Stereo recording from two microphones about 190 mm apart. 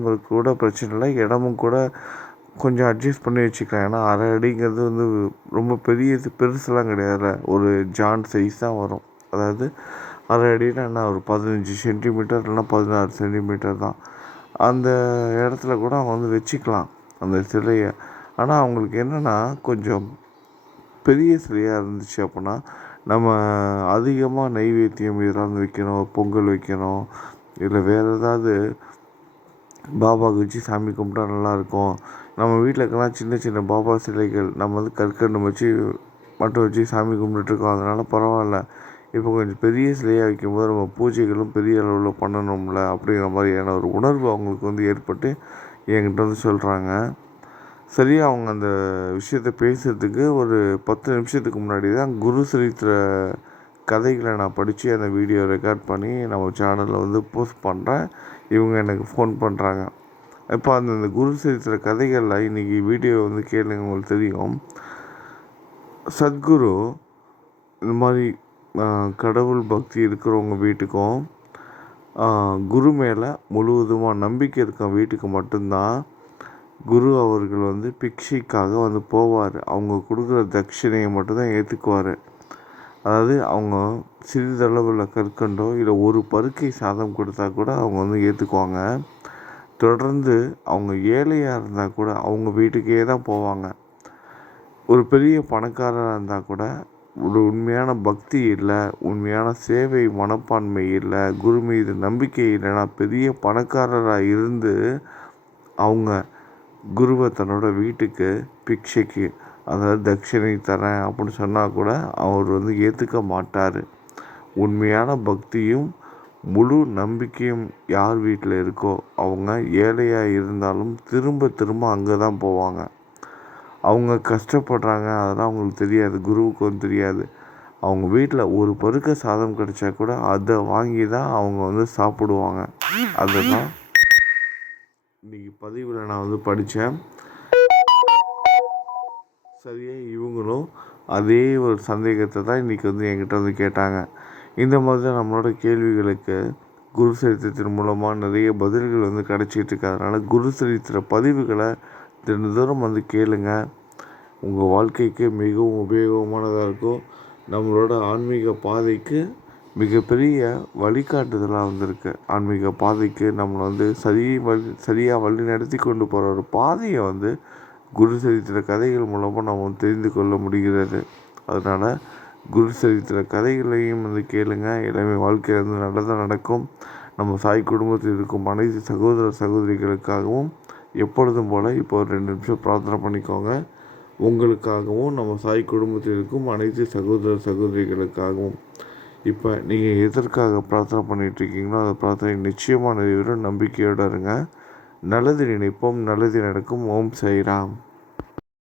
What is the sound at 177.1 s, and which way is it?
Speech, 10° left (ahead or behind).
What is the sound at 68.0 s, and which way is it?
Speech, 20° left (ahead or behind).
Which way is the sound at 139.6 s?
15° left (ahead or behind).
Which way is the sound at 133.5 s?
20° left (ahead or behind).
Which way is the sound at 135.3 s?
15° left (ahead or behind).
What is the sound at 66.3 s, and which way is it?
Speech, 15° left (ahead or behind).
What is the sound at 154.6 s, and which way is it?
Speech, 15° left (ahead or behind).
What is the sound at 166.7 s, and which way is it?
Speech, 10° left (ahead or behind).